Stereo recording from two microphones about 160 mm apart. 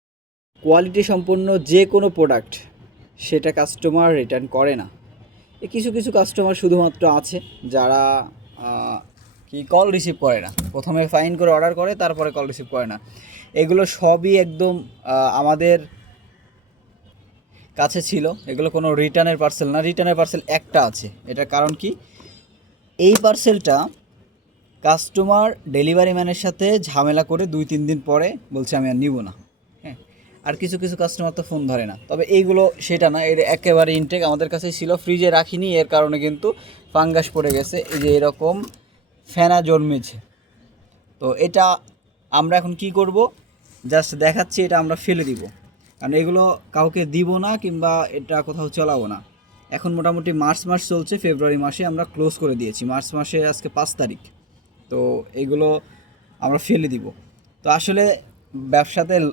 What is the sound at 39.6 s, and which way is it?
A man's voice, 40° right (ahead or behind).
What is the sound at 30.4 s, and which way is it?
A man's voice, 55° right (ahead or behind).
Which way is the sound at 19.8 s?
50° right (ahead or behind).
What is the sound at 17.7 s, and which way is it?
Speech, 50° right (ahead or behind).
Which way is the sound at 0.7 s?
60° right (ahead or behind).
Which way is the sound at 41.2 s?
45° right (ahead or behind).